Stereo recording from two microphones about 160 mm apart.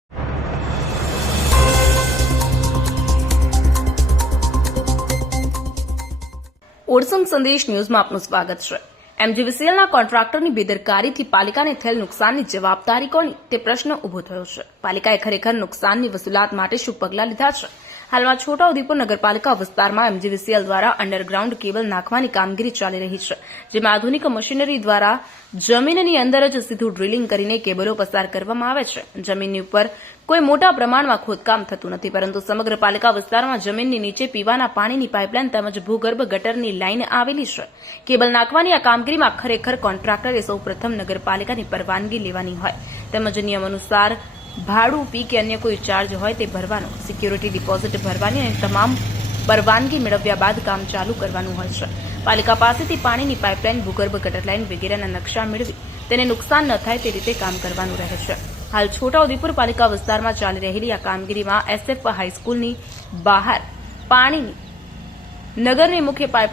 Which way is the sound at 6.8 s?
20° left (ahead or behind).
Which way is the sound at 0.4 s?
Centre (ahead or behind).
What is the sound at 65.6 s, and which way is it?
Speech, 15° left (ahead or behind).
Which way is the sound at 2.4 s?
Centre (ahead or behind).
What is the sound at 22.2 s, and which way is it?
Speech, 20° left (ahead or behind).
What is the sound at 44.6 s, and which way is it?
Speech, 15° left (ahead or behind).